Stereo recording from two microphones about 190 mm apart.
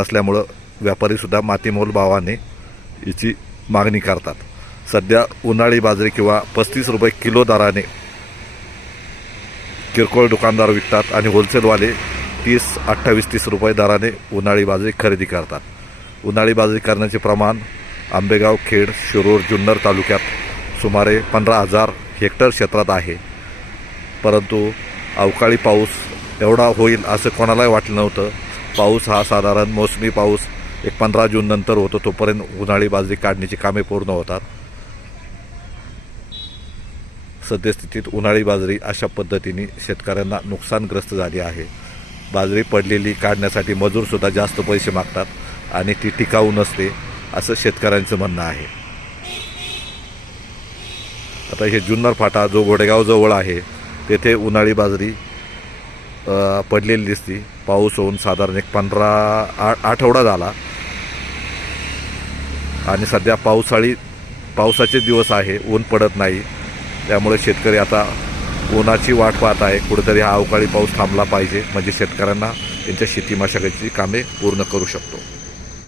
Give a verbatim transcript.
असल्यामुळं व्यापारीसुद्धा मातीमोल भावाने याची मागणी करतात. सध्या उन्हाळी बाजरी किंवा पस्तीस रुपये किलो दराने किरकोळ दुकानदार विकतात आणि होलसेलवाले तीस अठ्ठावीस तीस रुपये दराने उन्हाळी बाजरी खरेदी करतात. उन्हाळी बाजरी करण्याचे प्रमाण आंबेगाव, खेड, शिरूर, जुन्नर तालुक्यात सुमारे पंधरा हजार हेक्टर क्षेत्रात आहे. परंतु अवकाळी पाऊस एवढा होईल असं कोणालाही वाटलं नव्हतं. पाऊस हा साधारण मोसमी पाऊस एक पंधरा जून नंतर होतो, तोपर्यंत उन्हाळी बाजरी काढण्याची कामे पूर्ण होतात. सद्यस्थितीत उन्हाळी बाजरी अशा पद्धतीने शेतकऱ्यांना नुकसानग्रस्त झाली आहे. बाजरी पडलेली काढण्यासाठी मजूरसुद्धा जास्त पैसे मागतात आणि ती टिकाऊ नसते असं शेतकऱ्यांचं म्हणणं आहे. आता हे जुन्नर फाटा जो घोडेगाव जवळ आहे तेथे उन्हाळी बाजरी पडलेली दिसती. पाऊस होऊन साधारण एक पंधरा आठ आठवडा झाला आणि सध्या पावसाळी पावसाचे दिवस आहे, ऊन पडत नाही. त्यामुळे शेतकरी आता उन्हाची वाट पाहत आहे. कुठेतरी हा अवकाळी पाऊस थांबला पाहिजे म्हणजे शेतकऱ्यांना त्यांच्या शेती मशागतीची कामे पूर्ण करू शकतो.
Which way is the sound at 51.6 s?
10° left (ahead or behind).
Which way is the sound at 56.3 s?
15° left (ahead or behind).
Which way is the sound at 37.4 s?
10° left (ahead or behind).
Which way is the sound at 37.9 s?
10° left (ahead or behind).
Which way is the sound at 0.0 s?
10° left (ahead or behind).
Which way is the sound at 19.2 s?
15° left (ahead or behind).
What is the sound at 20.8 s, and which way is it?
Speech, 10° left (ahead or behind).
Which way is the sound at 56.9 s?
10° left (ahead or behind).